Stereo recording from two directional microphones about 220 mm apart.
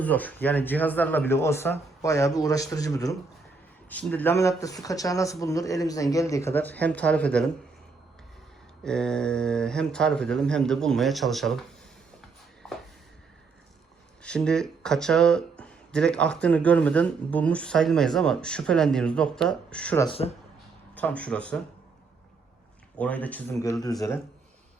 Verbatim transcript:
Zor. Yani cihazlarla bile olsa bayağı bir uğraştırıcı bir durum. Şimdi laminatta su kaçağı nasıl bulunur? Elimizden geldiği kadar hem tarif edelim. Ee, hem tarif edelim hem de bulmaya çalışalım. Şimdi kaçağı direkt aktığını görmeden bulmuş sayılmayız ama şüphelendiğimiz nokta şurası. Tam şurası. Orayı da çizim görüldüğü üzere.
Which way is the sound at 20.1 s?
25° left (ahead or behind).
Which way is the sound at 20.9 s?
5° left (ahead or behind).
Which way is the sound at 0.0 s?
5° left (ahead or behind).